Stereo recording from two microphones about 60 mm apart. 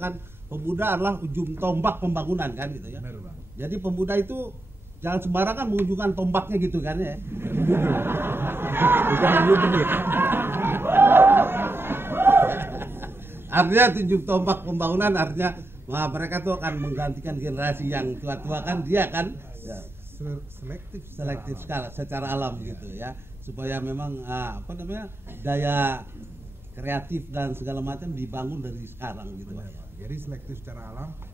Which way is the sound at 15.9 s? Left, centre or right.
Right.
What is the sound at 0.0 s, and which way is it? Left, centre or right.
A man's voice, right.